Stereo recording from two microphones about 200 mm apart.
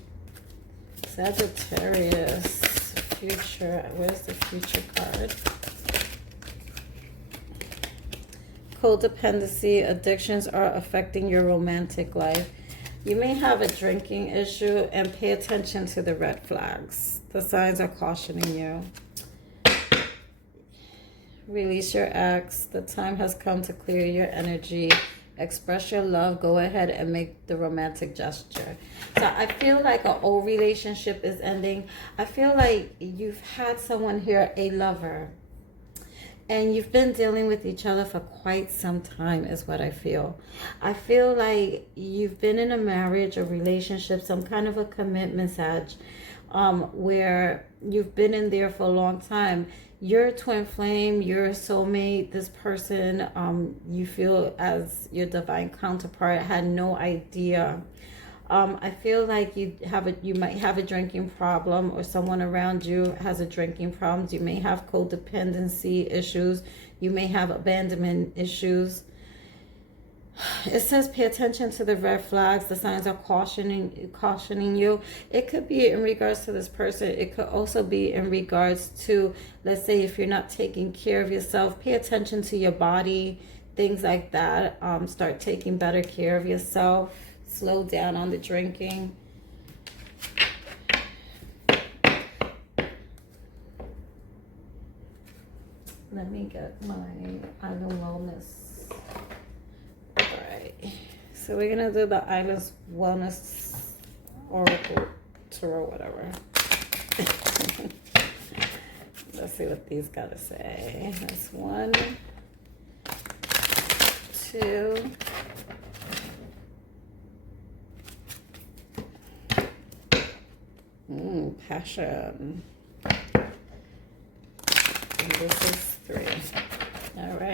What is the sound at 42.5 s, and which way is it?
Speech, 60° right (ahead or behind).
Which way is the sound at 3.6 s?
65° right (ahead or behind).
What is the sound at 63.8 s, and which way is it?
Speech, 60° right (ahead or behind).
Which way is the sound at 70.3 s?
60° right (ahead or behind).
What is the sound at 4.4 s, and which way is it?
Speech, 40° right (ahead or behind).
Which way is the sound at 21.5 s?
55° right (ahead or behind).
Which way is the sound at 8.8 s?
45° right (ahead or behind).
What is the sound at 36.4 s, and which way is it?
A woman's voice, 55° right (ahead or behind).